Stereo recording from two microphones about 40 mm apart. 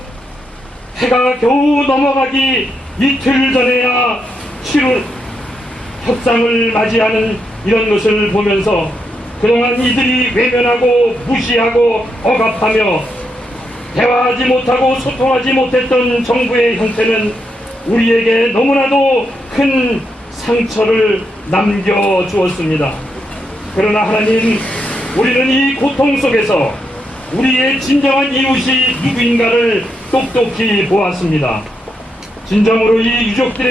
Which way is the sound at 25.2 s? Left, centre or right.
Centre.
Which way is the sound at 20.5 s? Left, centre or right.
Centre.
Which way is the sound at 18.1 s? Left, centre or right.
Centre.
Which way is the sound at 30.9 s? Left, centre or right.
Left.